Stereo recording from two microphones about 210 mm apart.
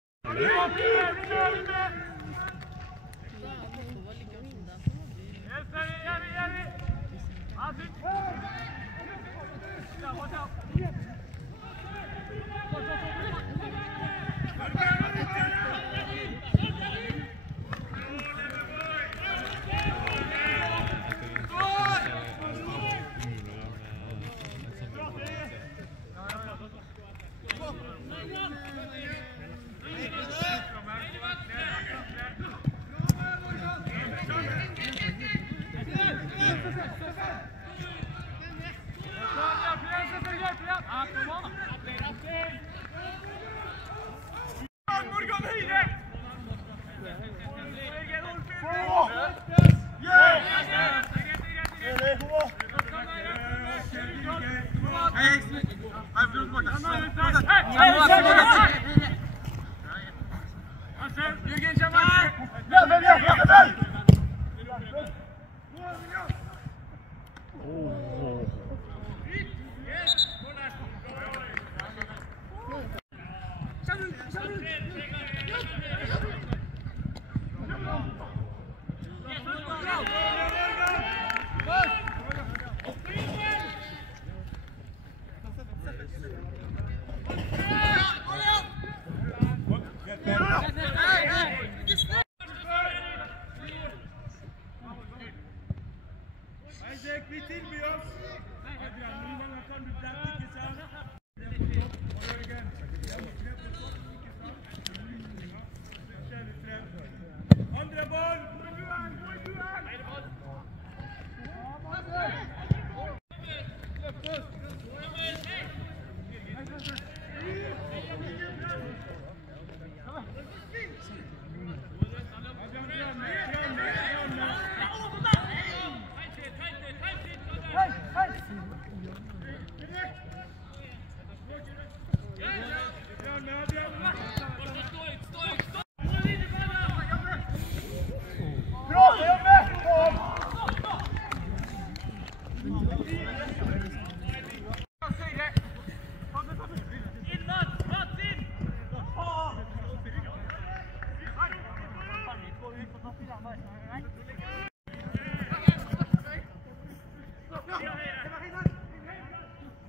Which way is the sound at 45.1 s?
10° left (ahead or behind).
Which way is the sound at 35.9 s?
35° left (ahead or behind).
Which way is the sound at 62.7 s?
5° right (ahead or behind).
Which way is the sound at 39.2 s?
50° left (ahead or behind).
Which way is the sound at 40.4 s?
5° right (ahead or behind).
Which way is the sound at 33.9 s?
55° left (ahead or behind).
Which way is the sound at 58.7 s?
10° left (ahead or behind).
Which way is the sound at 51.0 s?
40° left (ahead or behind).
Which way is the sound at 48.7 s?
5° right (ahead or behind).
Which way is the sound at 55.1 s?
Centre (ahead or behind).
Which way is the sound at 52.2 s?
5° left (ahead or behind).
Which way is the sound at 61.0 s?
Centre (ahead or behind).